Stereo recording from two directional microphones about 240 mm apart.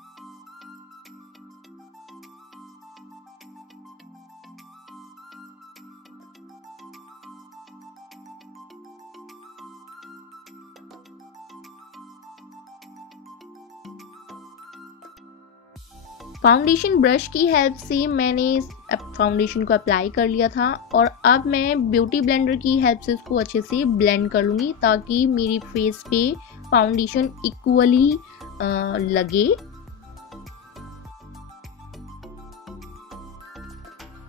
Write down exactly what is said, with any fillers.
Foundation brush की help से मैंने इस फाउंडेशन को अप्लाई कर लिया था और अब मैं ब्यूटी ब्लेंडर की हेल्प से इसको अच्छे से ब्लेंड कर लूँगी ताकि मेरी फेस पे फाउंडेशन इक्वली लगे।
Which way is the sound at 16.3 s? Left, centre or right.
Left.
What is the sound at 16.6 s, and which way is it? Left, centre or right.
Speech, left.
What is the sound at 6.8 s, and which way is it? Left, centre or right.
Music, centre.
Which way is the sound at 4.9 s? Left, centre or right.
Centre.